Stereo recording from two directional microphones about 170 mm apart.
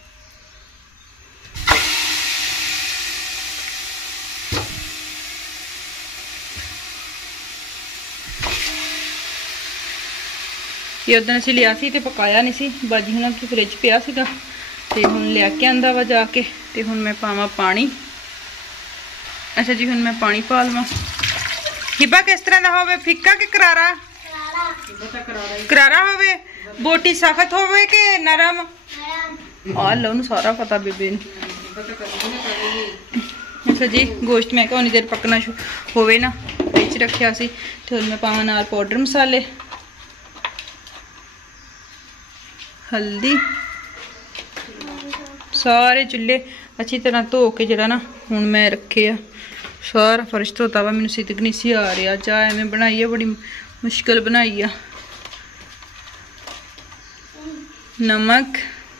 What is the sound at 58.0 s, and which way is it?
Speech, 20° right (ahead or behind).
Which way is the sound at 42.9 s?
20° right (ahead or behind).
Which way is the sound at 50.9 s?
30° right (ahead or behind).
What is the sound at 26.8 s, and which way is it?
Speech, 25° right (ahead or behind).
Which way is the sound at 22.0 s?
5° right (ahead or behind).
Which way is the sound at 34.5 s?
35° right (ahead or behind).